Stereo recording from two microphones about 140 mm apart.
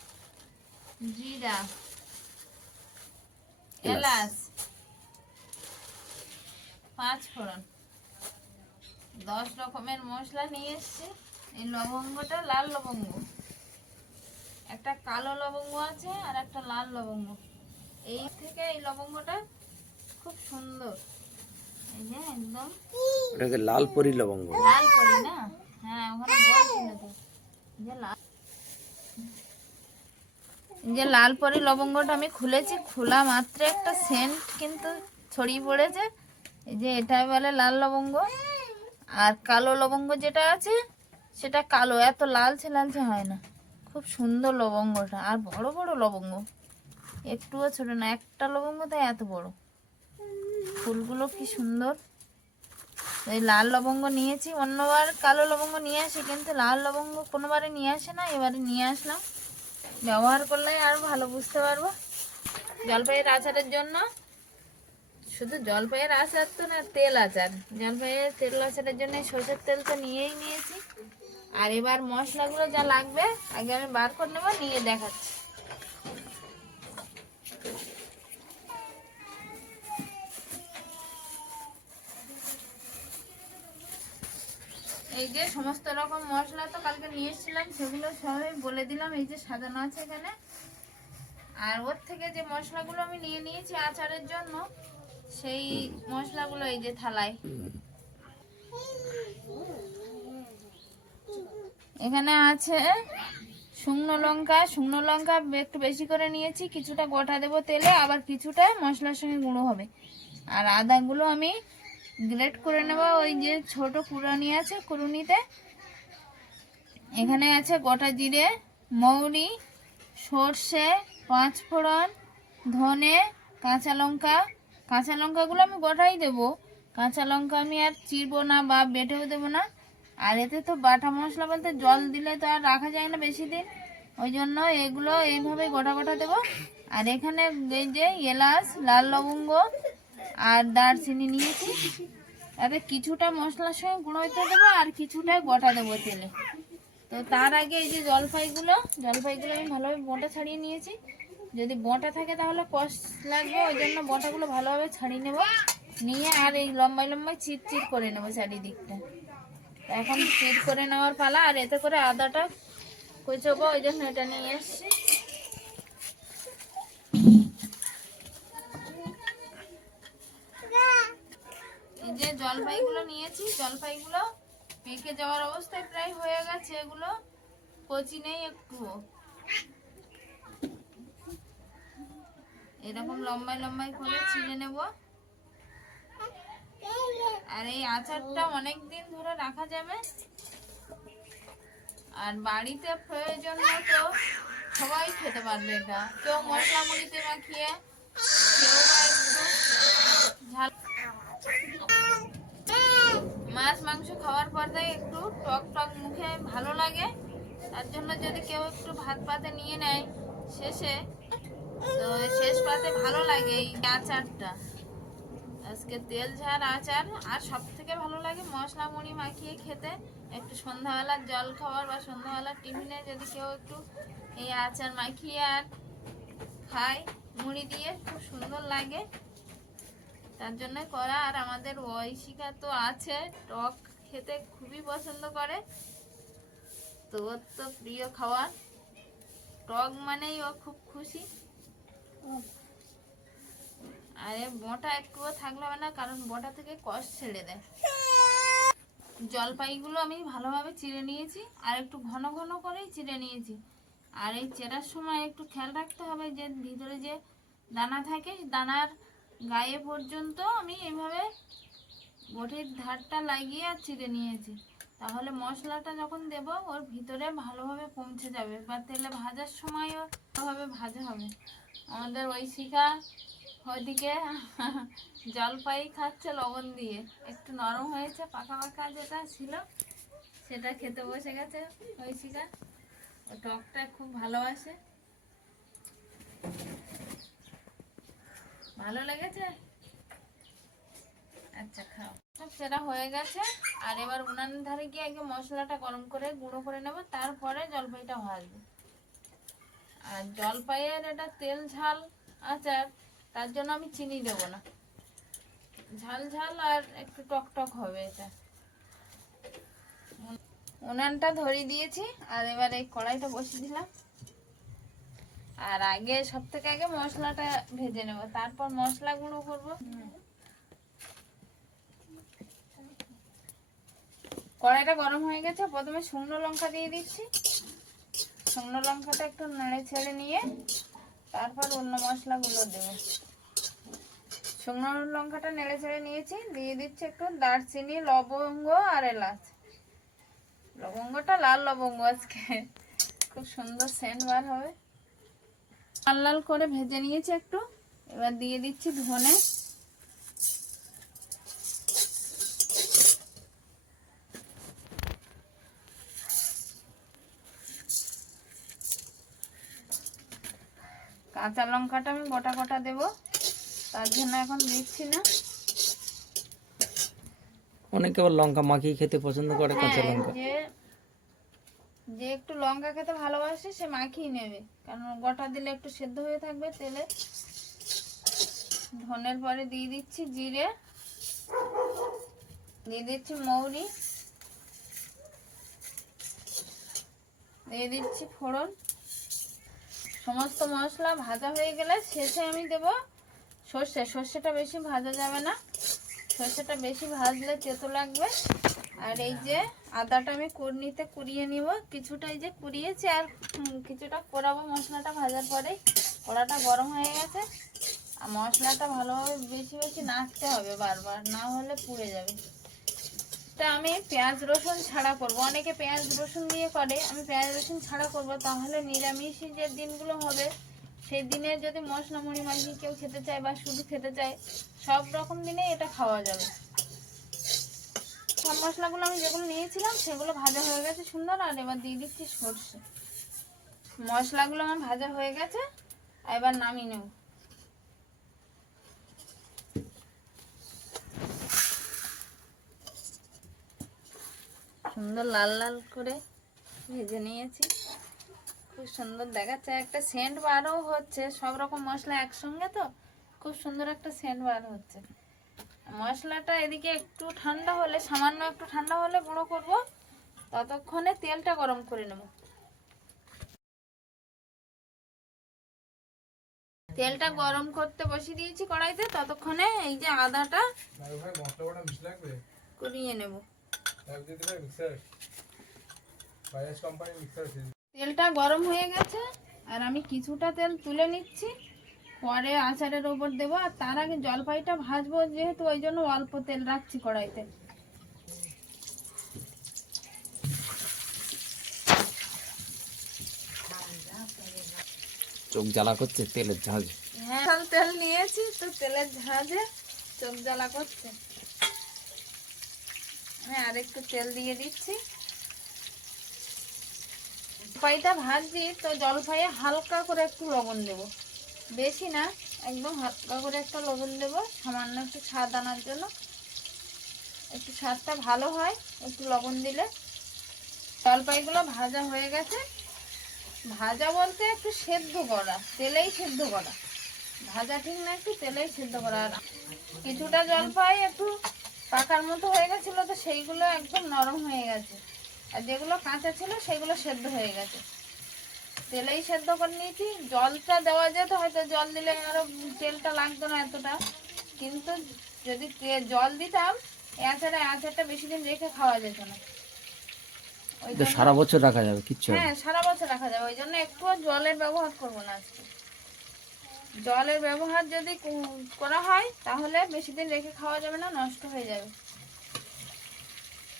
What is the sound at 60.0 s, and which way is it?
Speech, 10° right (ahead or behind).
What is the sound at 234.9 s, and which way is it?
A woman's voice, centre (ahead or behind).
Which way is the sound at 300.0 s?
Centre (ahead or behind).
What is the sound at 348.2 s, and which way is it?
Speech, 10° left (ahead or behind).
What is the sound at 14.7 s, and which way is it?
A woman's voice, centre (ahead or behind).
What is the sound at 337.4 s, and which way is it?
A woman's voice, 5° left (ahead or behind).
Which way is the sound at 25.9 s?
5° right (ahead or behind).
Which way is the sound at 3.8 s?
Centre (ahead or behind).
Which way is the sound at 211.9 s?
Centre (ahead or behind).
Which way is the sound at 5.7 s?
Centre (ahead or behind).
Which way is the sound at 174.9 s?
Centre (ahead or behind).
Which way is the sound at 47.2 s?
Centre (ahead or behind).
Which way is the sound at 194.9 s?
Centre (ahead or behind).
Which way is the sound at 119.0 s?
30° right (ahead or behind).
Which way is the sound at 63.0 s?
70° right (ahead or behind).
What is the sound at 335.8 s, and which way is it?
A woman's voice, 10° right (ahead or behind).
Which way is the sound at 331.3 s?
10° left (ahead or behind).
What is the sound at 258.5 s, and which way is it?
A woman's voice, 5° right (ahead or behind).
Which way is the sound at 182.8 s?
Centre (ahead or behind).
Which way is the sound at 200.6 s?
Centre (ahead or behind).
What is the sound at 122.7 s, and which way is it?
A woman's voice, 25° right (ahead or behind).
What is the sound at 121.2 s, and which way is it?
A child's voice, 30° right (ahead or behind).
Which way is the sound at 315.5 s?
20° left (ahead or behind).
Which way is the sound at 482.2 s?
5° left (ahead or behind).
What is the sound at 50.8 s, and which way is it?
Speech, centre (ahead or behind).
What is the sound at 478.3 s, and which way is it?
Speech, 5° left (ahead or behind).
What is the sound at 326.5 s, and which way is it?
A woman's voice, 15° left (ahead or behind).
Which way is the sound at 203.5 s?
Centre (ahead or behind).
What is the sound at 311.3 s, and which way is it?
Speech, 35° left (ahead or behind).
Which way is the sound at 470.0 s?
Centre (ahead or behind).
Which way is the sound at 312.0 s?
20° left (ahead or behind).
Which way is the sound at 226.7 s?
Centre (ahead or behind).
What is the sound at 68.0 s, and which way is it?
Speech, 90° right.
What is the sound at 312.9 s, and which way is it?
A woman's voice, 10° left (ahead or behind).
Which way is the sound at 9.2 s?
Centre (ahead or behind).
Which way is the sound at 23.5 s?
10° left (ahead or behind).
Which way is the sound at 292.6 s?
Centre (ahead or behind).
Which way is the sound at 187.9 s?
Centre (ahead or behind).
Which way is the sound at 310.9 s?
10° left (ahead or behind).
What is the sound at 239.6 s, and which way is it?
A woman's voice, 5° right (ahead or behind).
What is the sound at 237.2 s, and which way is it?
Speech, 5° right (ahead or behind).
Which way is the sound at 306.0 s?
5° right (ahead or behind).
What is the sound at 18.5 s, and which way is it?
A woman's voice, 15° right (ahead or behind).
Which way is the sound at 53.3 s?
Centre (ahead or behind).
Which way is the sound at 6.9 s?
Centre (ahead or behind).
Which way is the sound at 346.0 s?
40° left (ahead or behind).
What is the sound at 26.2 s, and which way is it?
Babbling, 70° left (ahead or behind).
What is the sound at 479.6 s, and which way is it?
A woman's voice, 15° left (ahead or behind).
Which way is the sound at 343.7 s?
10° left (ahead or behind).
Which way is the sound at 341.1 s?
Centre (ahead or behind).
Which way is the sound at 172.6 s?
Centre (ahead or behind).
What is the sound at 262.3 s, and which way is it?
A woman's voice, 5° right (ahead or behind).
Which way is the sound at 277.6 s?
15° right (ahead or behind).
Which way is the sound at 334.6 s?
Centre (ahead or behind).